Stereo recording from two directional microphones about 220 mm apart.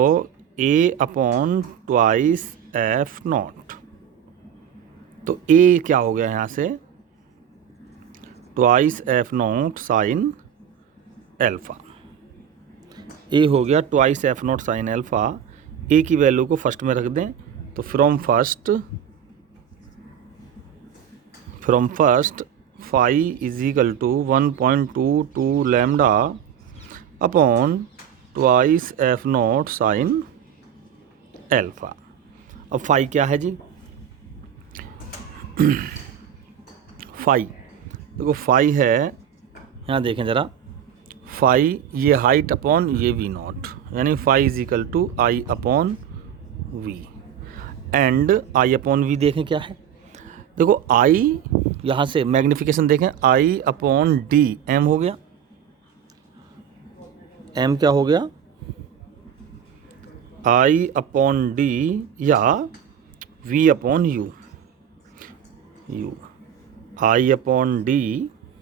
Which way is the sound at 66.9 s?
35° right (ahead or behind).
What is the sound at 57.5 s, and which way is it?
Speech, 15° right (ahead or behind).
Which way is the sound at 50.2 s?
35° right (ahead or behind).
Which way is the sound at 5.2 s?
35° right (ahead or behind).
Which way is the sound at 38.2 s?
40° right (ahead or behind).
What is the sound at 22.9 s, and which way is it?
Speech, 40° right (ahead or behind).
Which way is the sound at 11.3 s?
40° right (ahead or behind).